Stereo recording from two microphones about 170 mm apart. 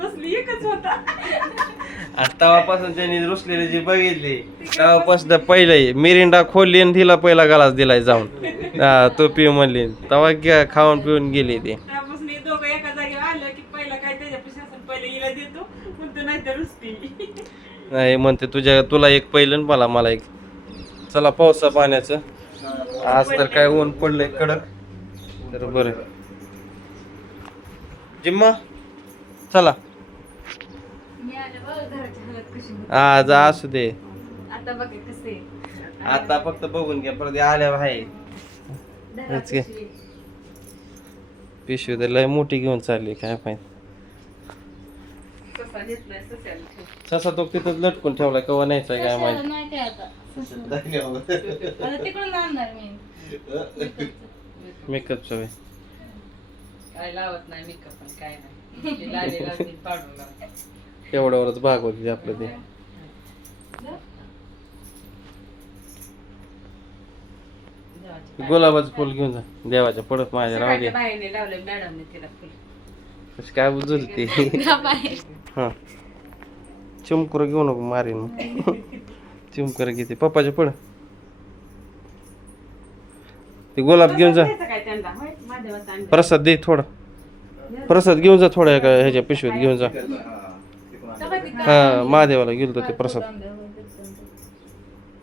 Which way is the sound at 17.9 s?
Centre (ahead or behind).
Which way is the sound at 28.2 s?
65° left (ahead or behind).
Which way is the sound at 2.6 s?
10° left (ahead or behind).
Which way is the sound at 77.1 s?
5° right (ahead or behind).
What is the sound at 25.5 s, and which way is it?
A man's voice, 55° left (ahead or behind).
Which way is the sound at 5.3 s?
5° left (ahead or behind).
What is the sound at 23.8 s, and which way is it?
A man's voice, 15° left (ahead or behind).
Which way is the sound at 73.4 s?
10° left (ahead or behind).